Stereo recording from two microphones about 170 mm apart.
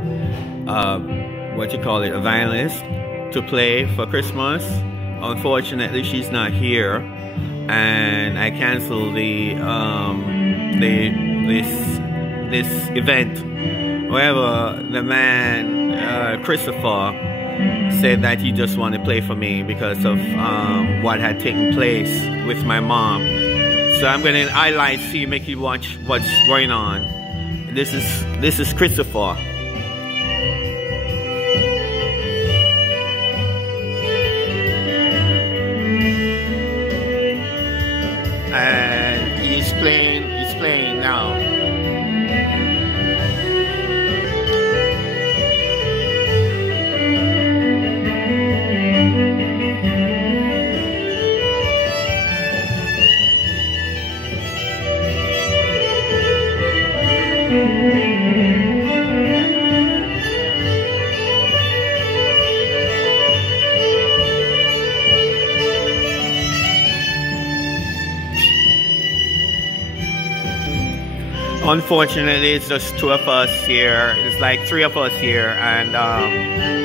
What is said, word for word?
uh, what you call it, a violinist to play for Christmas. Unfortunately, she's not here, and I canceled the um, the this this event. However, the man uh, Christopher said that he just wanted to play for me because of um, what had taken place with my mom. So I'm going to highlight, see, make you watch what's going on. This is this is Christopher. And he's playing, he's playing now. Unfortunately, it's just two of us here. It's like three of us here, and um,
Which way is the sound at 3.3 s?
5° left (ahead or behind).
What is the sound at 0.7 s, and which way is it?
Speech, 5° left (ahead or behind).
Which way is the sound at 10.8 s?
40° right (ahead or behind).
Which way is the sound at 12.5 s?
5° left (ahead or behind).